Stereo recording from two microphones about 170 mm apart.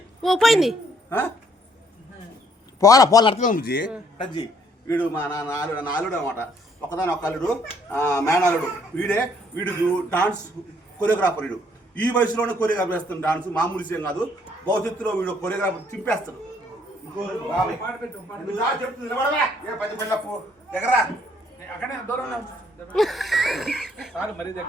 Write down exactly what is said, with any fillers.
ఓ పోయింది పోరా పోలు అర్థం బుజ్జి టజ్జి వీడు మా నా నాలుడు నాలుడు అనమాట ఒకదాని ఒక అల్లుడు మేనాలుడు వీడే వీడు డాన్స్ కొరియోగ్రాఫర్ వీడు ఈ వయసులోనే కొరియోగ్రాఫర్ చేస్తాడు డాన్స్ మామూలు విషయం కాదు భవిష్యత్తులో వీడు కొరియోగ్రాఫర్ చింపేస్తాడు చెప్తుంది పది పిల్ల దగ్గర మరీ దగ్గర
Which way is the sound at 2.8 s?
20° left (ahead or behind).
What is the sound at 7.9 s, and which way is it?
A man's voice, 15° left (ahead or behind).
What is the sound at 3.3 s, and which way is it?
Chopping, 50° left (ahead or behind).